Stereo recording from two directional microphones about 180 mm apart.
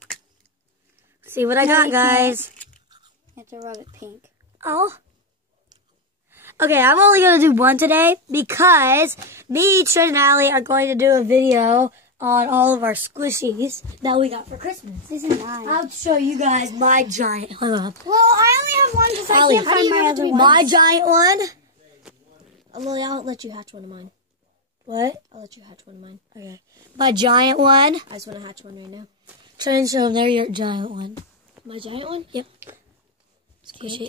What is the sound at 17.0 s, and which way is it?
A woman's voice, 40° right (ahead or behind).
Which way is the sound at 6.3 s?
15° right (ahead or behind).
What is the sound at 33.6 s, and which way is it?
Speech, 25° right (ahead or behind).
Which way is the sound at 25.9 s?
30° right (ahead or behind).